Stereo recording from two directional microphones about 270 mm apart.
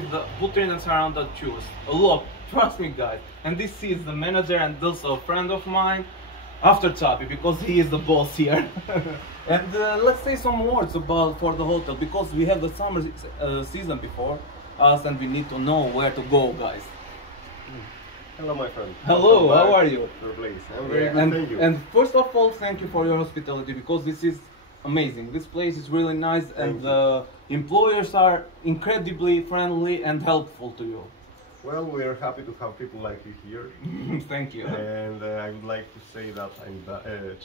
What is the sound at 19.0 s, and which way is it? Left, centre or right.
A man's voice, left.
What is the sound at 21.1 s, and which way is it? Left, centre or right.
A man's voice, left.